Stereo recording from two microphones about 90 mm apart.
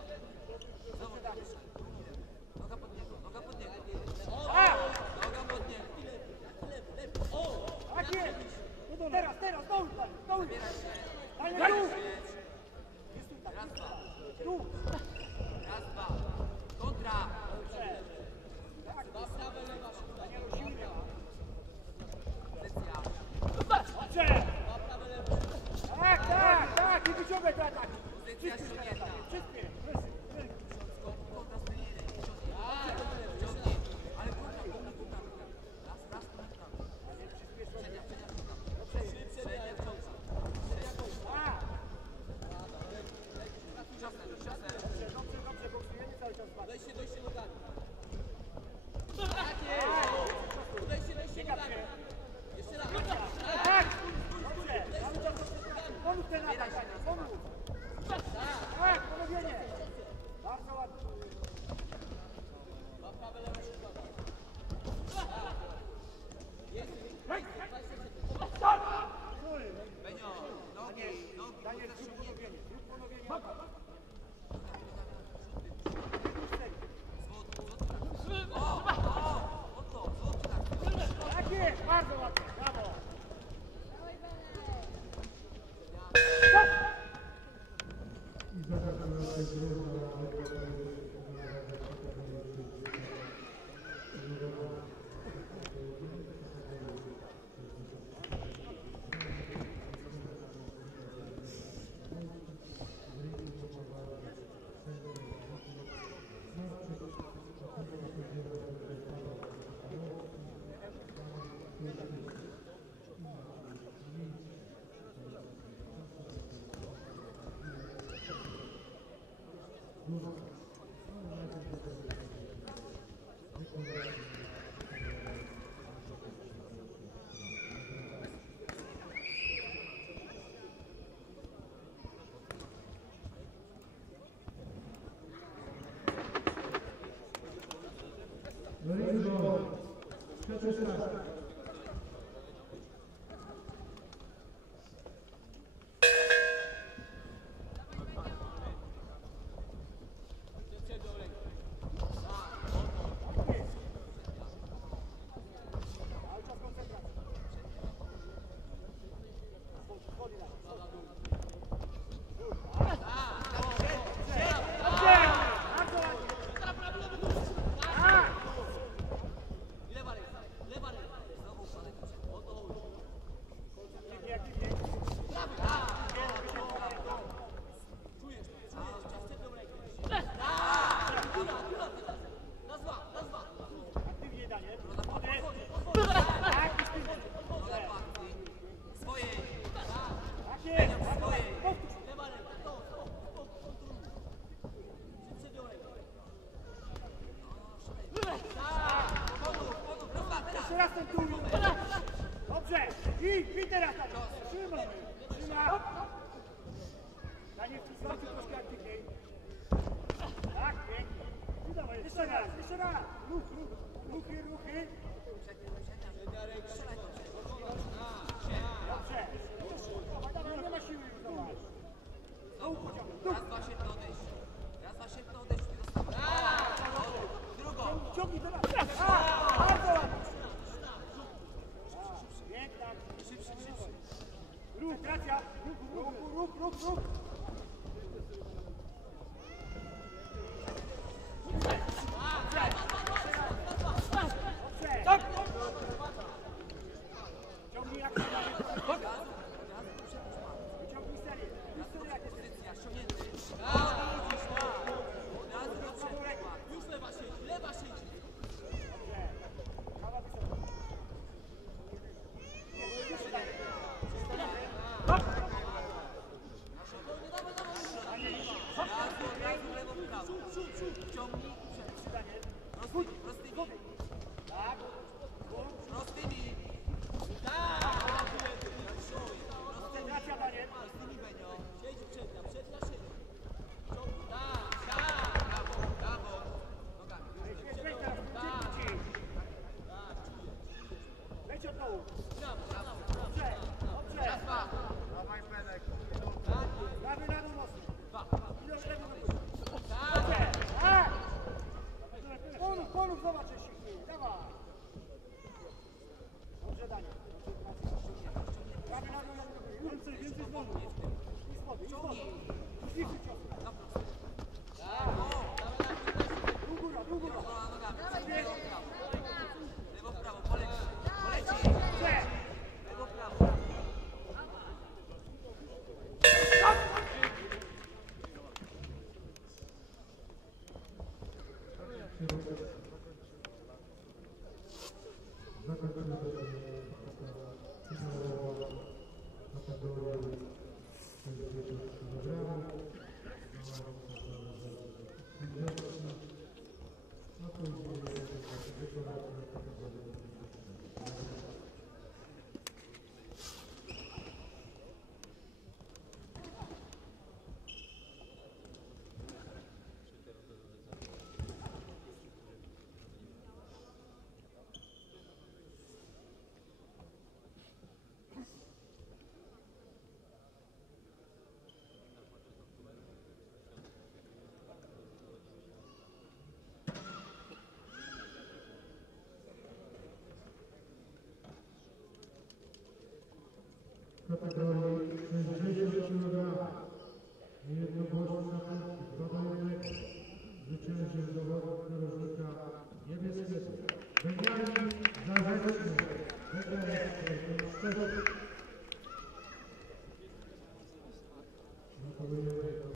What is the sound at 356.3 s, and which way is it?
Run, 20° left (ahead or behind).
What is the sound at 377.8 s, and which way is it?
Neigh, 25° left (ahead or behind).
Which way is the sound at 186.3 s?
20° left (ahead or behind).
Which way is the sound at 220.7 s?
25° right (ahead or behind).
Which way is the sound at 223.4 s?
15° left (ahead or behind).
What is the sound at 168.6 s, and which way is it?
Basketball bounce, 25° left (ahead or behind).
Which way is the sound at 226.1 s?
15° left (ahead or behind).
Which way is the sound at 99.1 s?
30° left (ahead or behind).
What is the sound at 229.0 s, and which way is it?
Basketball bounce, 25° left (ahead or behind).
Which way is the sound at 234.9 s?
25° right (ahead or behind).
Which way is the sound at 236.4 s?
25° right (ahead or behind).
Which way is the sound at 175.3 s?
20° left (ahead or behind).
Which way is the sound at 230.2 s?
25° left (ahead or behind).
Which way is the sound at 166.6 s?
10° left (ahead or behind).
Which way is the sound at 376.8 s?
25° left (ahead or behind).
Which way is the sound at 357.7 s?
20° left (ahead or behind).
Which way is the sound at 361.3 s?
20° left (ahead or behind).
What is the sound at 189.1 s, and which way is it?
Basketball bounce, 20° left (ahead or behind).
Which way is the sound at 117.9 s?
30° left (ahead or behind).